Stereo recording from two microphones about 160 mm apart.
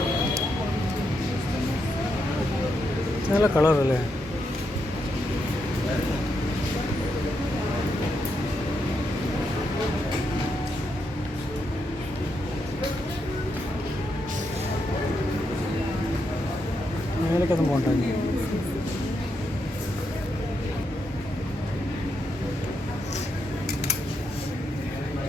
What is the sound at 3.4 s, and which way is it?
Speech, 15° left (ahead or behind).